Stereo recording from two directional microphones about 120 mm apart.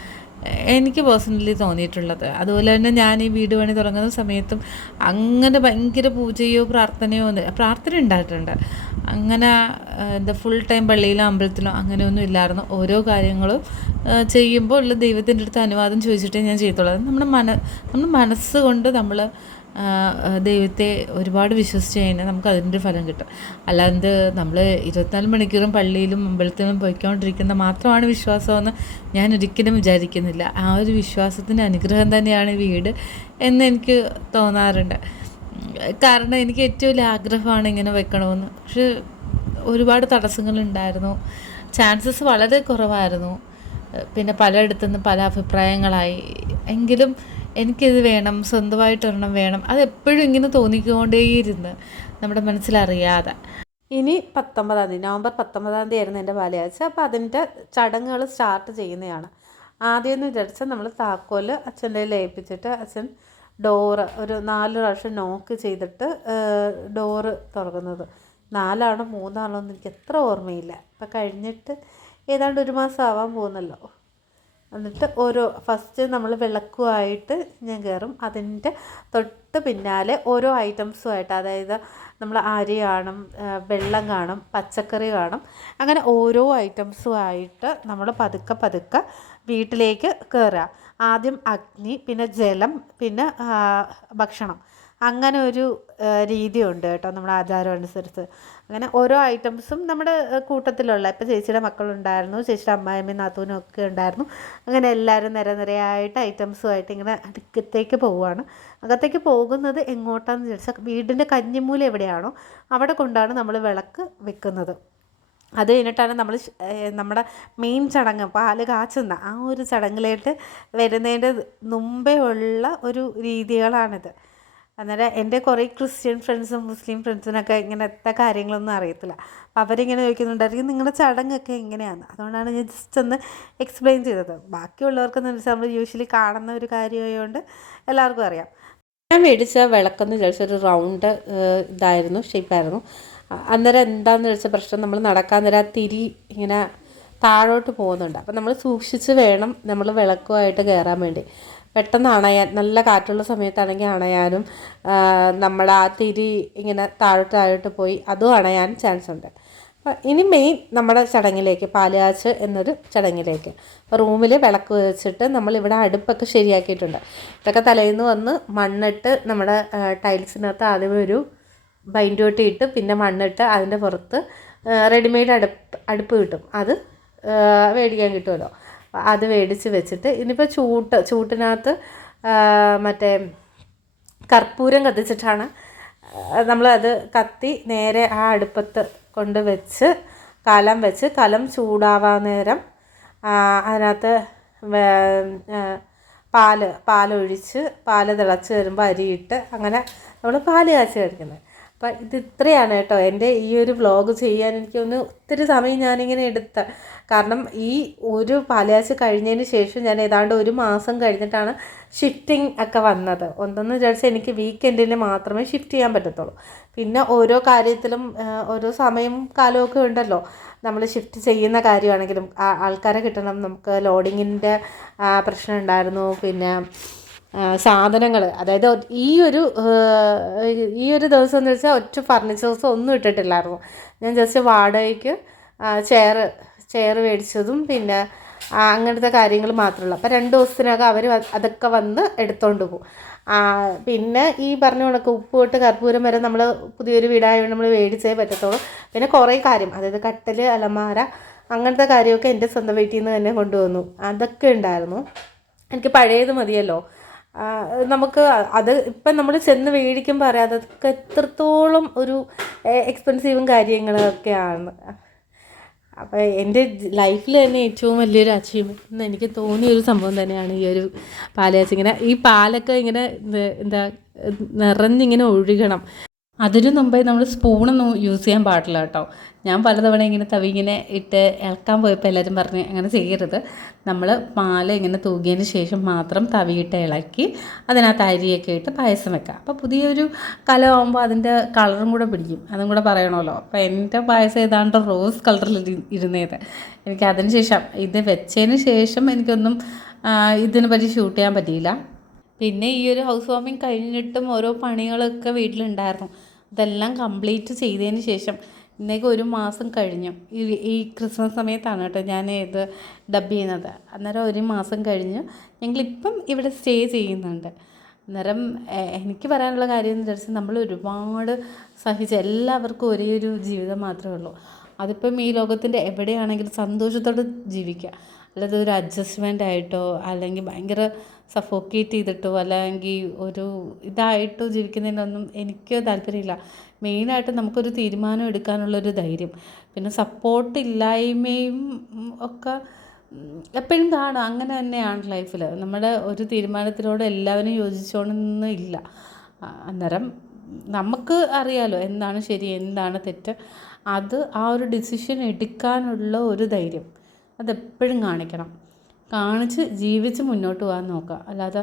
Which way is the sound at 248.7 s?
20° left (ahead or behind).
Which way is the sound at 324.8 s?
35° left (ahead or behind).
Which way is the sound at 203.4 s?
25° left (ahead or behind).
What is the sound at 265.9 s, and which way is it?
A woman's voice, 20° left (ahead or behind).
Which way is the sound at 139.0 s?
60° left (ahead or behind).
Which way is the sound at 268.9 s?
35° left (ahead or behind).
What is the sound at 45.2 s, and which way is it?
A woman's voice, 80° left.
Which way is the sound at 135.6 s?
75° left (ahead or behind).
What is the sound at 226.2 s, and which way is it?
Speech, 30° left (ahead or behind).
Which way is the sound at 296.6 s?
25° left (ahead or behind).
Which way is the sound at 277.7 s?
30° left (ahead or behind).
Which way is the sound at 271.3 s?
35° left (ahead or behind).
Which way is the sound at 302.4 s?
50° left (ahead or behind).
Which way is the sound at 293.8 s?
30° left (ahead or behind).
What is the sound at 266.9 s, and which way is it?
A woman's voice, 35° left (ahead or behind).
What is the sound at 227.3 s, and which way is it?
A woman's voice, 60° left (ahead or behind).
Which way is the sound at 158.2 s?
45° left (ahead or behind).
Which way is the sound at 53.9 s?
40° left (ahead or behind).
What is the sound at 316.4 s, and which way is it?
A woman's voice, 40° left (ahead or behind).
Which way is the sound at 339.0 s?
40° left (ahead or behind).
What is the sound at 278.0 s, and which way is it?
A woman's voice, 45° left (ahead or behind).